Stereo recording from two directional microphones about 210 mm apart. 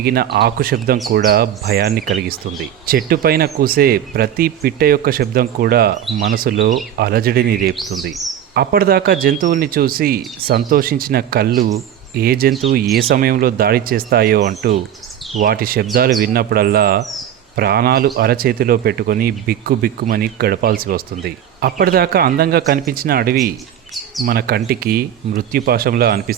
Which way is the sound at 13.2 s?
45° right (ahead or behind).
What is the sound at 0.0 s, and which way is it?
A man's voice, 45° right (ahead or behind).